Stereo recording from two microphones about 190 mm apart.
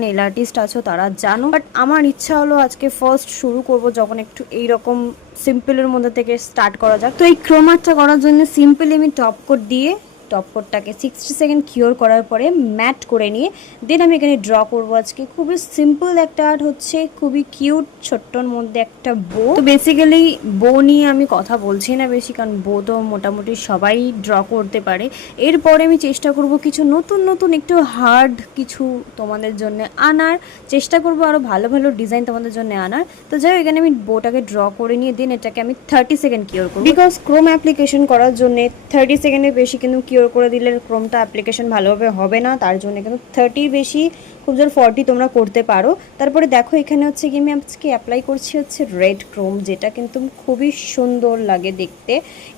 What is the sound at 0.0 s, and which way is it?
A woman's voice, 60° left (ahead or behind).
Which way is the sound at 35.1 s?
55° left (ahead or behind).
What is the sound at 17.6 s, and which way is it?
Speech, 45° left (ahead or behind).